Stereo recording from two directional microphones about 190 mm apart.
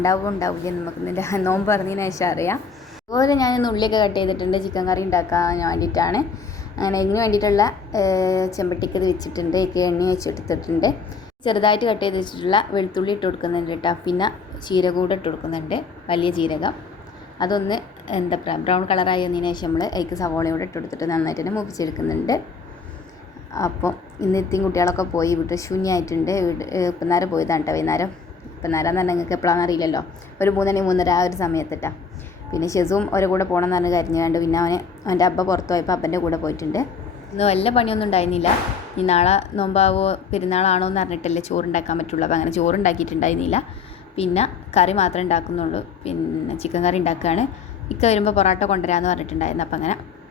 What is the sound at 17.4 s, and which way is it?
A woman's voice, 20° left (ahead or behind).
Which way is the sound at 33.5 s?
15° left (ahead or behind).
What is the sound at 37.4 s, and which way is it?
A woman's voice, 35° left (ahead or behind).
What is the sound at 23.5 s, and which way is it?
A woman's voice, 15° left (ahead or behind).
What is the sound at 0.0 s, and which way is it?
A woman's voice, 15° left (ahead or behind).